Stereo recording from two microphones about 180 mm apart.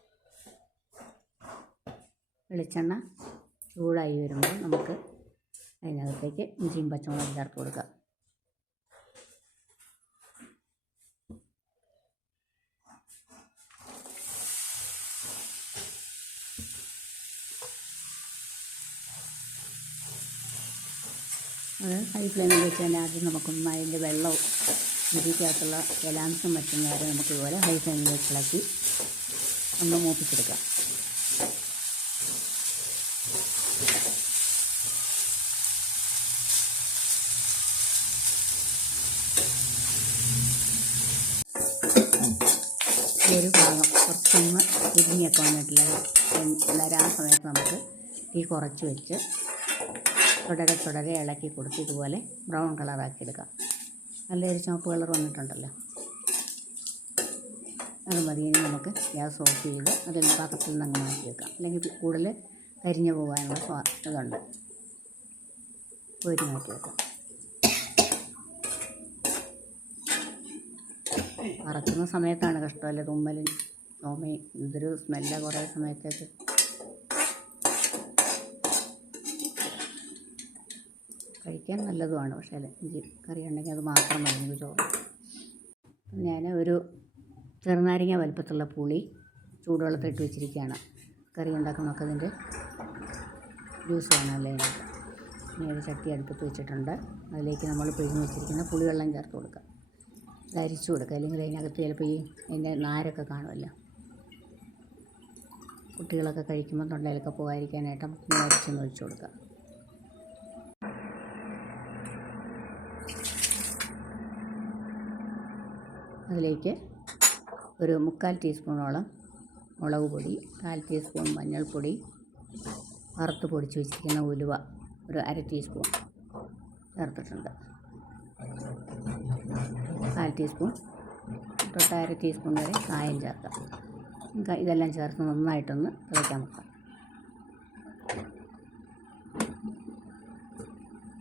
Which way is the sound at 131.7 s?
15° right (ahead or behind).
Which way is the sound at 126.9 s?
15° right (ahead or behind).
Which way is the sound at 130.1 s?
15° right (ahead or behind).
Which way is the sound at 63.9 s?
15° left (ahead or behind).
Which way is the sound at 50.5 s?
10° right (ahead or behind).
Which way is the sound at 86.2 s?
20° right (ahead or behind).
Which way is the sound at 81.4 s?
15° right (ahead or behind).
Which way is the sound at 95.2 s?
15° right (ahead or behind).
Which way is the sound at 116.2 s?
20° right (ahead or behind).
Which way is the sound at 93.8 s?
15° right (ahead or behind).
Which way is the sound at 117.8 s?
20° right (ahead or behind).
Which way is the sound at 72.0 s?
10° right (ahead or behind).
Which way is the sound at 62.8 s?
20° right (ahead or behind).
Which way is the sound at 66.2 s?
15° right (ahead or behind).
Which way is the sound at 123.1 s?
15° right (ahead or behind).